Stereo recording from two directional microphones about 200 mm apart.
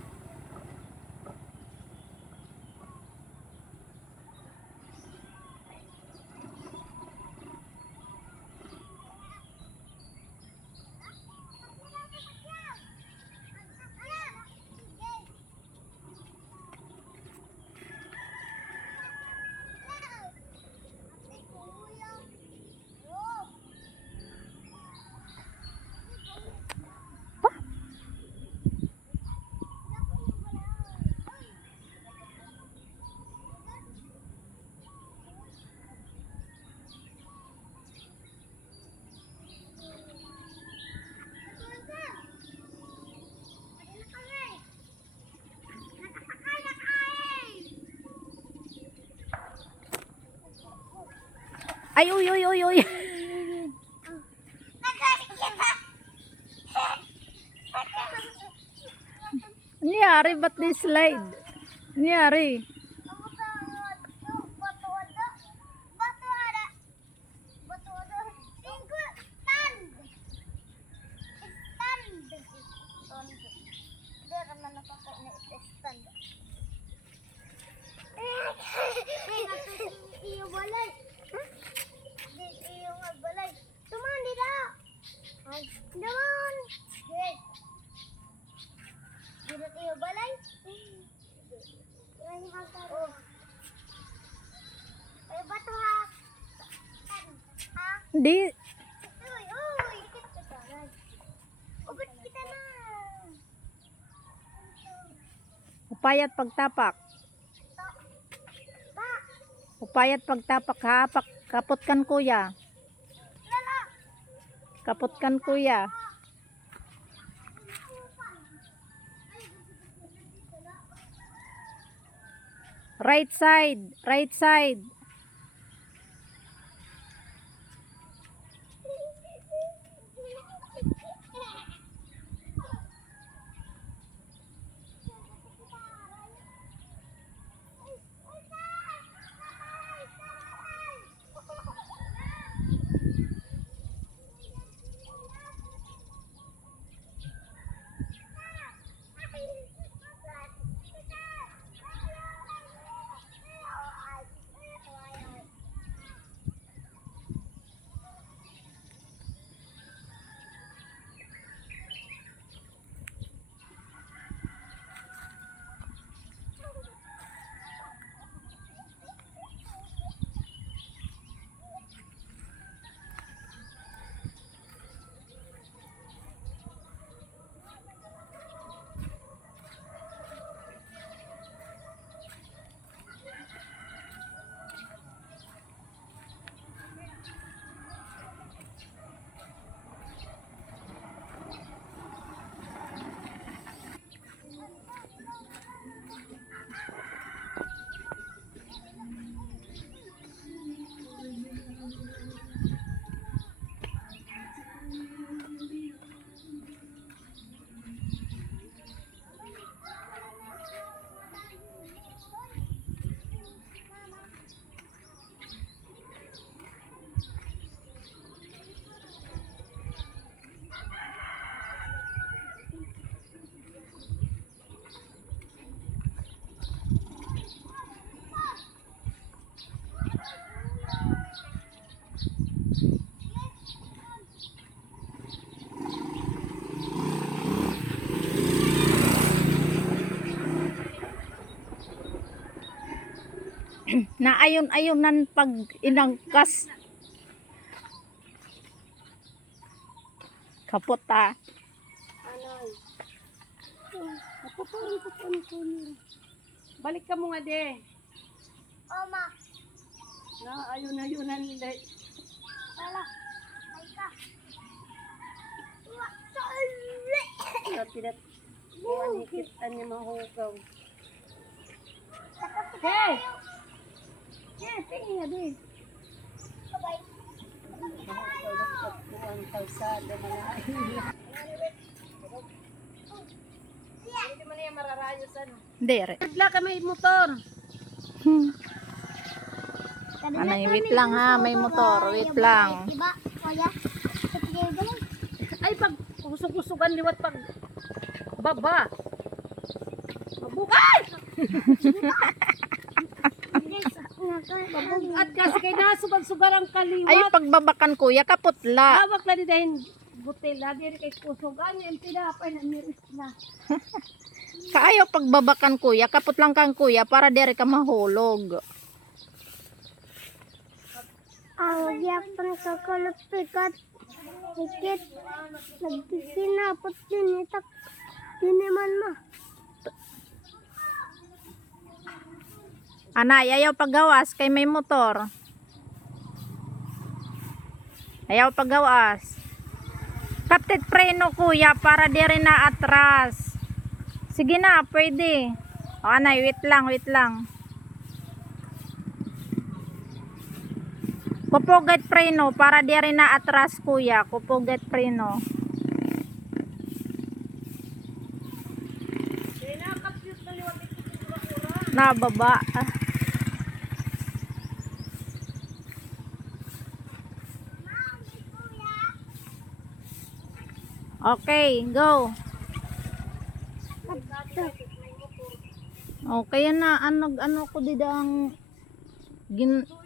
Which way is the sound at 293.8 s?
5° left (ahead or behind).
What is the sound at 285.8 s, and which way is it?
A woman's voice, centre (ahead or behind).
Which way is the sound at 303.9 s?
15° right (ahead or behind).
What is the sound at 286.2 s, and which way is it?
Speech, 20° left (ahead or behind).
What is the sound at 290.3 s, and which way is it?
A woman's voice, 15° right (ahead or behind).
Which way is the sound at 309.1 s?
40° left (ahead or behind).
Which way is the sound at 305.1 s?
20° left (ahead or behind).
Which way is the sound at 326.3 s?
5° right (ahead or behind).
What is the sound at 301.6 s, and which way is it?
Duck, 20° right (ahead or behind).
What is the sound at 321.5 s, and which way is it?
Speech, 15° right (ahead or behind).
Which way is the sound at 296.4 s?
15° left (ahead or behind).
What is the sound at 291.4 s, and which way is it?
A woman's voice, 25° right (ahead or behind).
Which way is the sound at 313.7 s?
25° right (ahead or behind).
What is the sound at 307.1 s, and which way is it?
Speech, 20° right (ahead or behind).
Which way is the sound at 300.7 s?
20° left (ahead or behind).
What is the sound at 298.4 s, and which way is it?
Speech, 10° left (ahead or behind).